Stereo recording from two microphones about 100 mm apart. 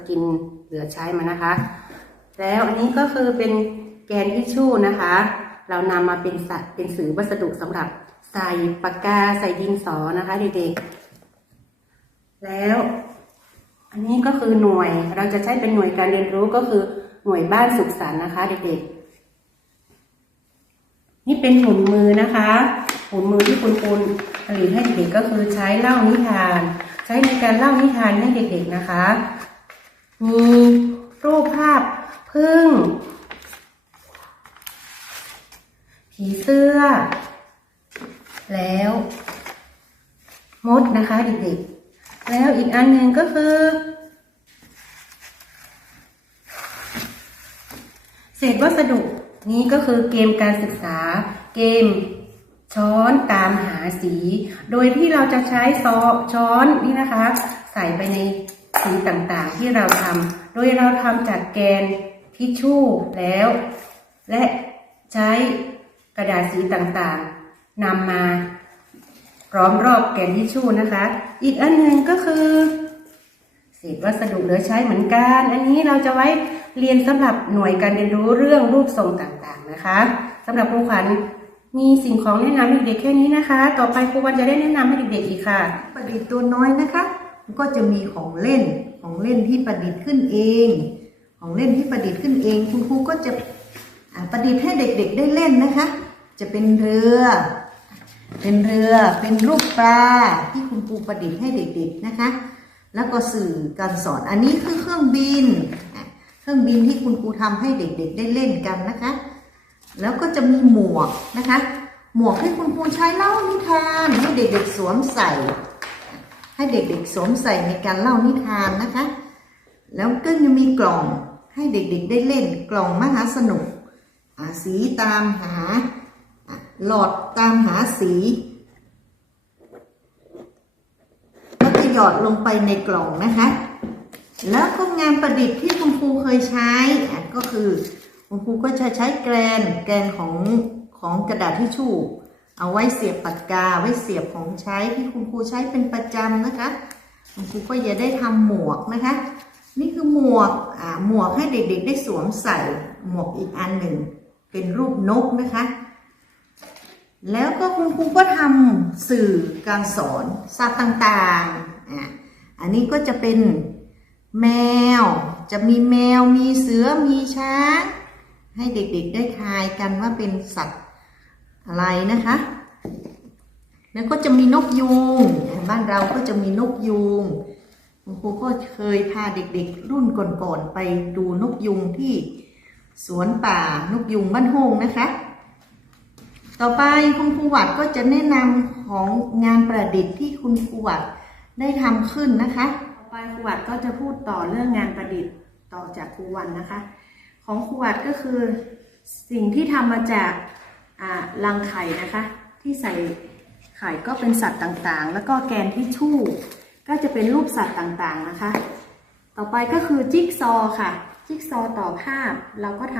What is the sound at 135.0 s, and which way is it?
A woman's voice, 5° right (ahead or behind).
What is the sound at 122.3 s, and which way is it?
A woman's voice, 5° right (ahead or behind).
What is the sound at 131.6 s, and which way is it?
Speech, 30° right (ahead or behind).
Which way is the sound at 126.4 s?
45° right (ahead or behind).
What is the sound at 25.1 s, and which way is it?
Speech, 5° right (ahead or behind).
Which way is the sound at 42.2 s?
Centre (ahead or behind).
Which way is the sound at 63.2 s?
15° right (ahead or behind).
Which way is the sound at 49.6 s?
15° right (ahead or behind).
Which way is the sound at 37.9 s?
Centre (ahead or behind).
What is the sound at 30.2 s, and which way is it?
Speech, 5° right (ahead or behind).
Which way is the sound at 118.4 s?
5° right (ahead or behind).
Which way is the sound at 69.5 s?
15° right (ahead or behind).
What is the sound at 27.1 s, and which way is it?
Speech, 10° right (ahead or behind).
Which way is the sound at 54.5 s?
15° right (ahead or behind).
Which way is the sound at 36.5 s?
10° right (ahead or behind).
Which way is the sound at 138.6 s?
15° right (ahead or behind).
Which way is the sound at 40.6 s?
10° right (ahead or behind).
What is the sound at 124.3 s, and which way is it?
A woman's voice, 30° right (ahead or behind).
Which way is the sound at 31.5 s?
10° right (ahead or behind).